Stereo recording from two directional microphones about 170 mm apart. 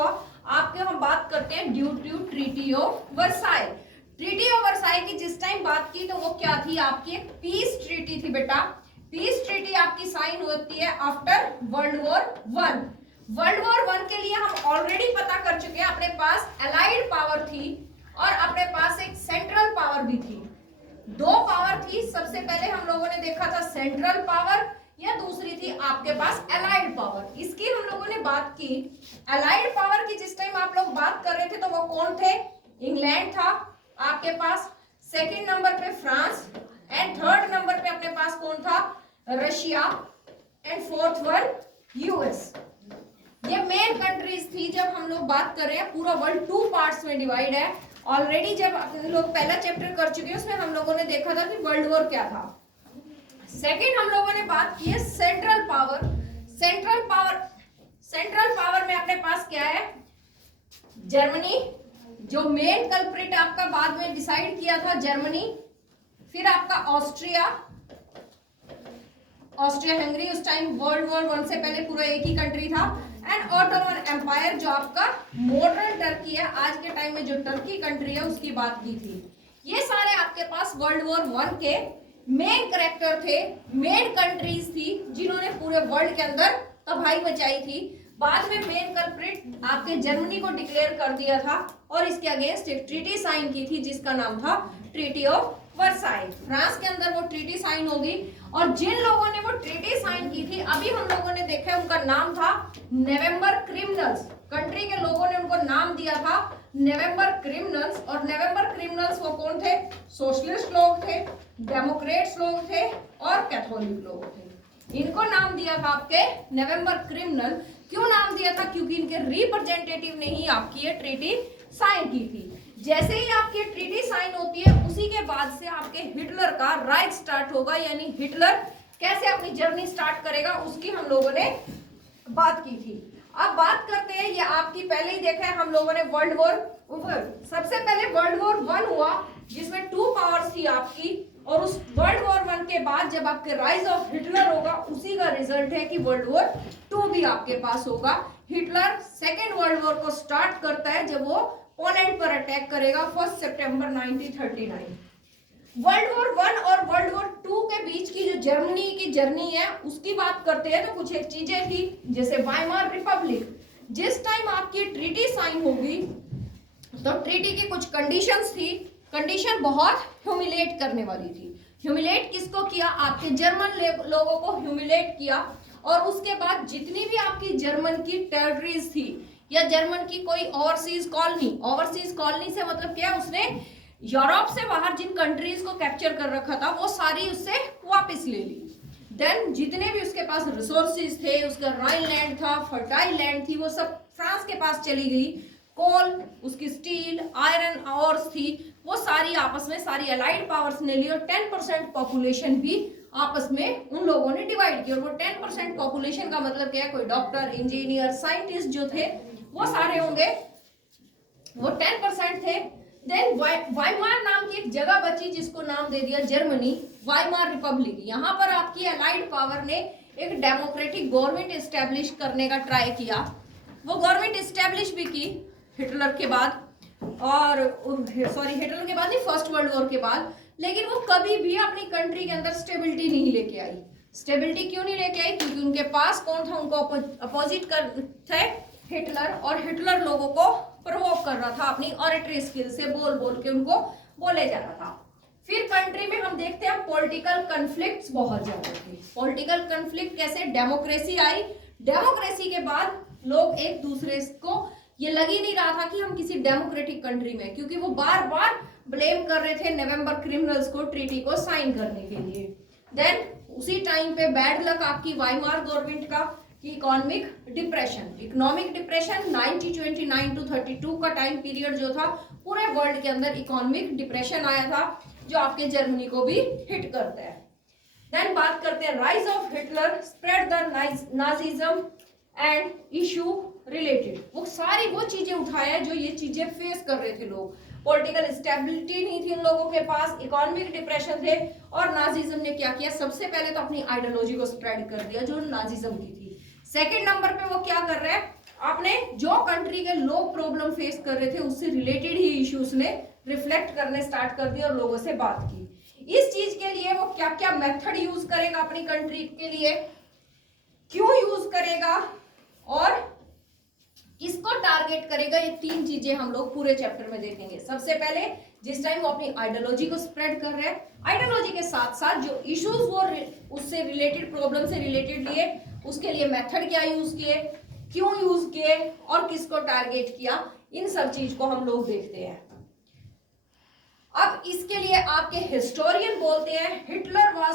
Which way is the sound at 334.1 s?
25° right (ahead or behind).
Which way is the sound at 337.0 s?
15° right (ahead or behind).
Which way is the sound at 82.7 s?
25° right (ahead or behind).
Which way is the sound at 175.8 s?
25° right (ahead or behind).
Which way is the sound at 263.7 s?
20° right (ahead or behind).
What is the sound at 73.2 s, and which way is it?
A woman's voice, 20° right (ahead or behind).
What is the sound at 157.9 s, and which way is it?
A woman's voice, 25° right (ahead or behind).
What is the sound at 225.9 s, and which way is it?
A woman's voice, 5° left (ahead or behind).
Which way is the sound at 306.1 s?
20° right (ahead or behind).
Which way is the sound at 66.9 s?
20° right (ahead or behind).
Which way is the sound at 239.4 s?
5° left (ahead or behind).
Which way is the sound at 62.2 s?
20° right (ahead or behind).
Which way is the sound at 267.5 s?
20° right (ahead or behind).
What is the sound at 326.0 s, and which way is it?
A woman's voice, 25° right (ahead or behind).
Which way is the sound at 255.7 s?
30° right (ahead or behind).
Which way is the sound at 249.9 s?
30° right (ahead or behind).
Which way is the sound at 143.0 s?
20° right (ahead or behind).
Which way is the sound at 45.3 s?
30° right (ahead or behind).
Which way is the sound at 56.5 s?
25° right (ahead or behind).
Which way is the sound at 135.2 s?
10° left (ahead or behind).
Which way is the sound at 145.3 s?
15° right (ahead or behind).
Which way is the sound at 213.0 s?
15° right (ahead or behind).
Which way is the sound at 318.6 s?
20° right (ahead or behind).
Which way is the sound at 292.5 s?
25° right (ahead or behind).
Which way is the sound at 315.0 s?
20° right (ahead or behind).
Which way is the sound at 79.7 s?
25° right (ahead or behind).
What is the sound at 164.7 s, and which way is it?
A woman's voice, 30° right (ahead or behind).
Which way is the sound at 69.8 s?
15° right (ahead or behind).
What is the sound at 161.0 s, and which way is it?
A woman's voice, 20° right (ahead or behind).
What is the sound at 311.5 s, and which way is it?
A woman's voice, 10° right (ahead or behind).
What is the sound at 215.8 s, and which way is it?
A woman's voice, 15° right (ahead or behind).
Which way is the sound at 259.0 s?
15° right (ahead or behind).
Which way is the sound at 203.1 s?
20° right (ahead or behind).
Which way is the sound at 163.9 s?
20° right (ahead or behind).